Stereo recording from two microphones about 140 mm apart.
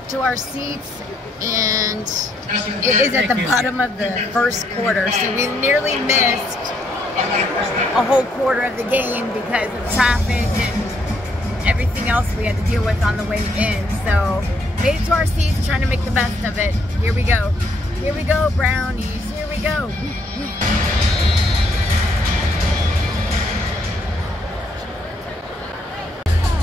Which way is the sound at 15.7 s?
10° right (ahead or behind).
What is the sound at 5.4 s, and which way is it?
A woman's voice, 20° right (ahead or behind).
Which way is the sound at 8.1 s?
10° right (ahead or behind).